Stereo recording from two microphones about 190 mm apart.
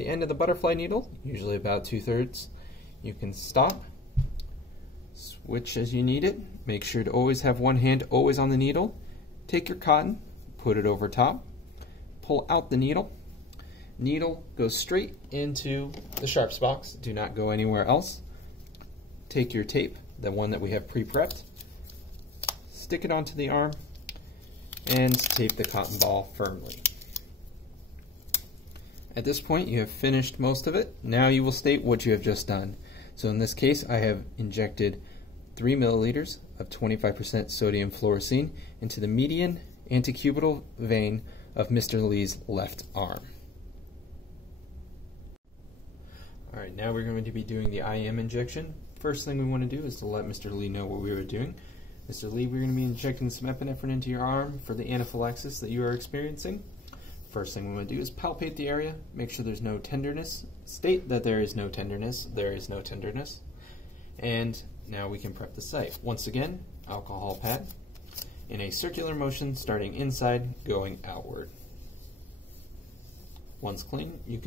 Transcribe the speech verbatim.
the end of the butterfly needle, usually about two-thirds, you can stop, switch as you need it. Make sure to always have one hand always on the needle. Take your cotton, put it over top, pull out the needle. Needle goes straight into the sharps box. Do not go anywhere else. Take your tape, the one that we have pre-prepped, stick it onto the arm, and tape the cotton ball firmly. At this point, you have finished most of it. Now you will state what you have just done. So in this case, I have injected three milliliters of twenty-five percent sodium fluorescein into the median antecubital vein of Mister Lee's left arm. Alright, now we're going to be doing the I M injection. First thing we want to do is to let Mister Lee know what we were doing. Mister Lee, we're going to be injecting some epinephrine into your arm for the anaphylaxis that you are experiencing. First thing we want to do is palpate the area, make sure there's no tenderness. State that there is no tenderness, there is no tenderness. And now we can prep the site. Once again, alcohol pad in a circular motion starting inside, going outward. Once clean, you can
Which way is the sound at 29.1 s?
60° left (ahead or behind).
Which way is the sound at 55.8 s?
45° left (ahead or behind).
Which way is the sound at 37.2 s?
60° left (ahead or behind).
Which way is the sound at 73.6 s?
45° left (ahead or behind).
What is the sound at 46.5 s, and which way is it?
Speech, 45° left (ahead or behind).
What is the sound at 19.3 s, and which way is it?
Speech, 60° left (ahead or behind).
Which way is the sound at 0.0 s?
55° left (ahead or behind).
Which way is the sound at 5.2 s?
60° left (ahead or behind).